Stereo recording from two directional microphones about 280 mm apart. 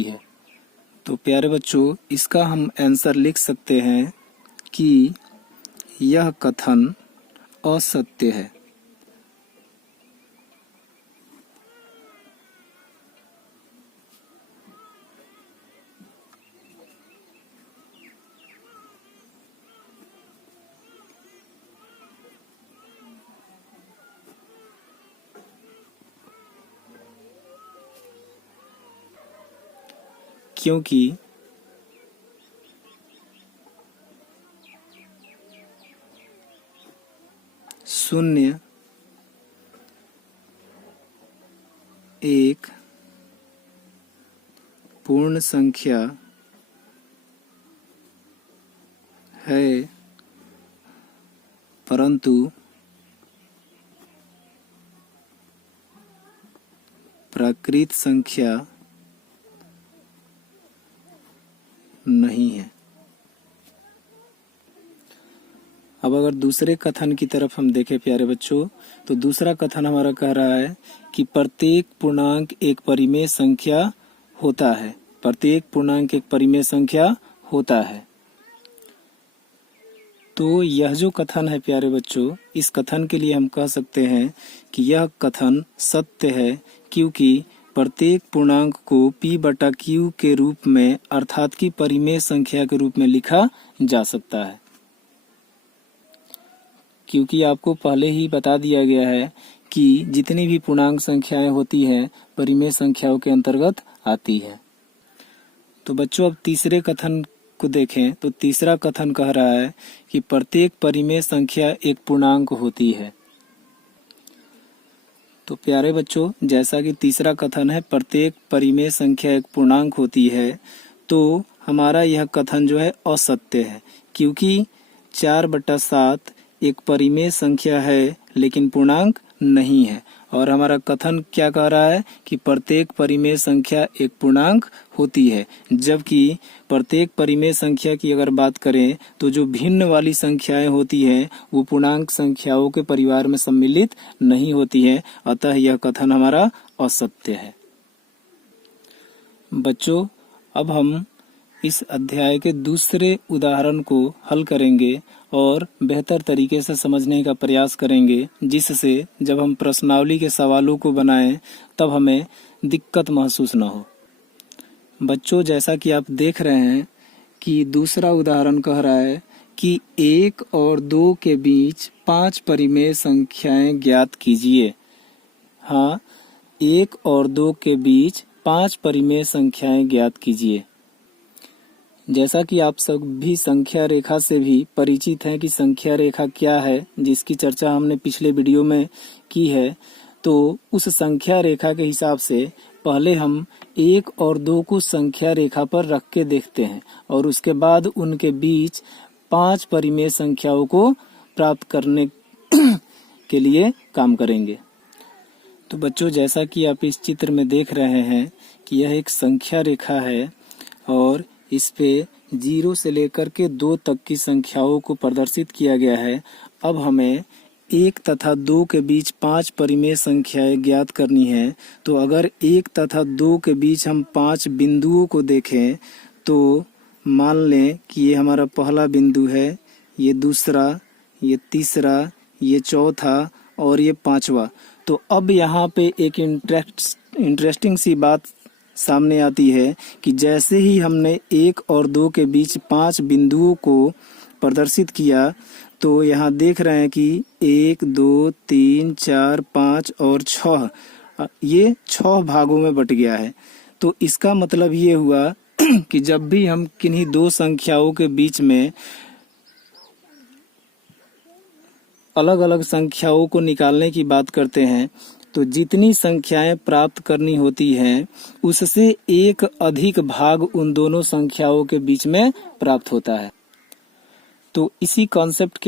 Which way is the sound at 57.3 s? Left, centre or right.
Left.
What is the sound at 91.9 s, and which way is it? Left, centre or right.
Speech, left.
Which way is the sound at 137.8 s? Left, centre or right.
Centre.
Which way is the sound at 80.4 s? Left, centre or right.
Left.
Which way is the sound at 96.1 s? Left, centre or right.
Centre.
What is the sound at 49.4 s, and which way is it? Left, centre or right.
Speech, left.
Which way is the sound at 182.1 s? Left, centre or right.
Centre.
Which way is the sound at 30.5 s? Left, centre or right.
Left.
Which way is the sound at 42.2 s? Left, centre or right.
Left.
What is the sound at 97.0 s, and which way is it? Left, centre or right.
A man's voice, centre.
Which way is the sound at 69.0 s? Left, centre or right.
Left.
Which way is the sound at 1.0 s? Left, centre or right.
Left.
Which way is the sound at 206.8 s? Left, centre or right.
Centre.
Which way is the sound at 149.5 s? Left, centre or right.
Centre.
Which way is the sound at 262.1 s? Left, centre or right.
Centre.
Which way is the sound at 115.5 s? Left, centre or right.
Centre.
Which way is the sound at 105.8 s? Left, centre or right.
Left.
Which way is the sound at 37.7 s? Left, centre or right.
Left.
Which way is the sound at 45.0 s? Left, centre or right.
Left.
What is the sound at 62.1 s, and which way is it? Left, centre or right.
Speech, left.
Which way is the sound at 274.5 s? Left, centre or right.
Left.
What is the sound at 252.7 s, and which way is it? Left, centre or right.
Speech, left.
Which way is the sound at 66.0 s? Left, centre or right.
Left.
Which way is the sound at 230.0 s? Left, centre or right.
Left.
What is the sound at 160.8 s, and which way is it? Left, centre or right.
Speech, left.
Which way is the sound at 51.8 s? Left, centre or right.
Left.